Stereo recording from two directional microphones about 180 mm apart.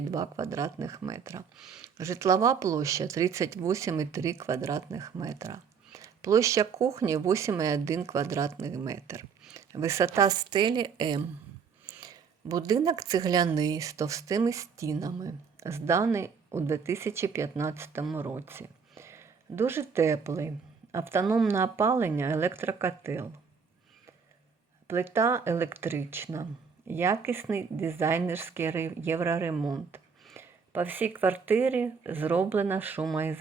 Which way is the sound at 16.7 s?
15° right (ahead or behind).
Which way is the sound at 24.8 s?
15° right (ahead or behind).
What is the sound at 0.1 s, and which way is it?
Speech, 20° right (ahead or behind).